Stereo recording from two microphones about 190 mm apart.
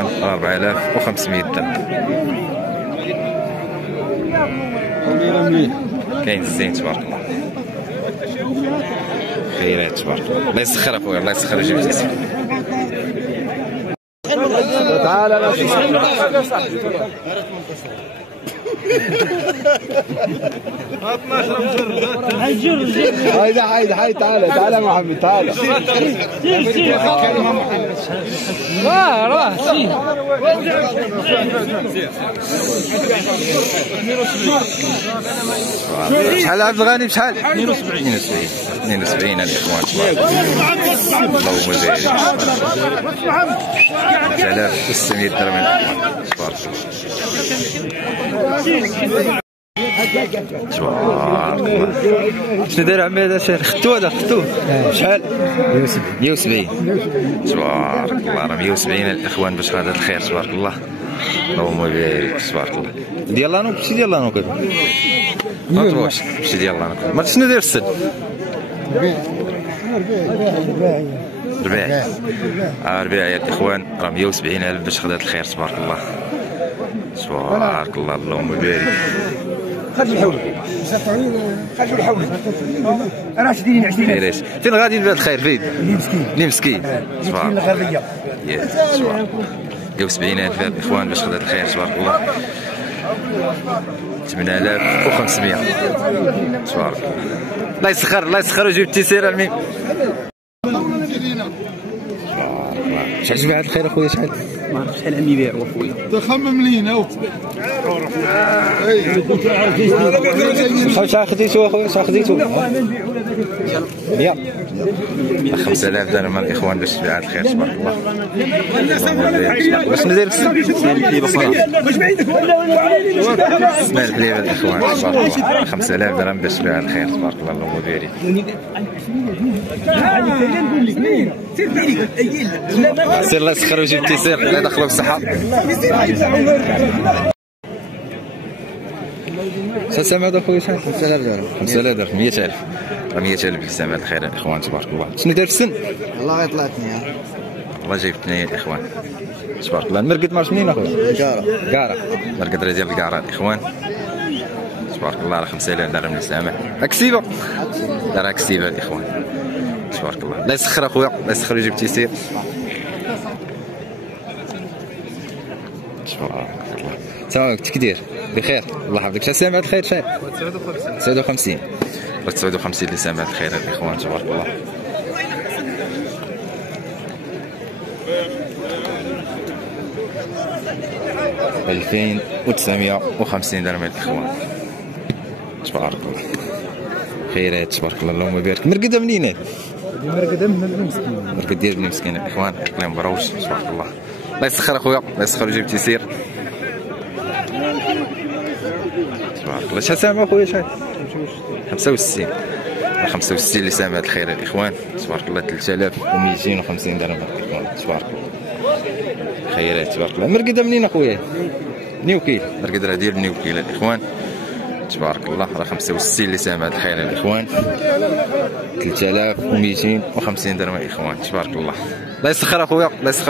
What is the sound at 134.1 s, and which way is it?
A man's voice, 30° right (ahead or behind).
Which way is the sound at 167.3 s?
55° right (ahead or behind).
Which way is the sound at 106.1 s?
35° right (ahead or behind).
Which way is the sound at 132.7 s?
60° right (ahead or behind).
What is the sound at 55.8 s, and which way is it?
Speech, 50° right (ahead or behind).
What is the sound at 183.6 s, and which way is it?
Speech, 5° right (ahead or behind).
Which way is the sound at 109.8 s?
40° right (ahead or behind).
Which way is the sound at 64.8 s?
60° right (ahead or behind).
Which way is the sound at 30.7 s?
50° right (ahead or behind).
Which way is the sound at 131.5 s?
50° right (ahead or behind).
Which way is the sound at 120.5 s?
60° right (ahead or behind).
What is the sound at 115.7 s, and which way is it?
Speech, 15° right (ahead or behind).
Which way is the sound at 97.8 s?
15° right (ahead or behind).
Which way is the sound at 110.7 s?
35° right (ahead or behind).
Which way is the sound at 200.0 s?
20° left (ahead or behind).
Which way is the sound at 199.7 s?
5° left (ahead or behind).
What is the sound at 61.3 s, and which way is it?
Speech, 70° right (ahead or behind).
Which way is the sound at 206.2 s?
45° right (ahead or behind).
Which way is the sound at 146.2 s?
45° right (ahead or behind).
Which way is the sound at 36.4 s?
15° right (ahead or behind).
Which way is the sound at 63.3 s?
45° right (ahead or behind).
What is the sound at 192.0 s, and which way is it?
Speech, 25° right (ahead or behind).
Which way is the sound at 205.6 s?
20° right (ahead or behind).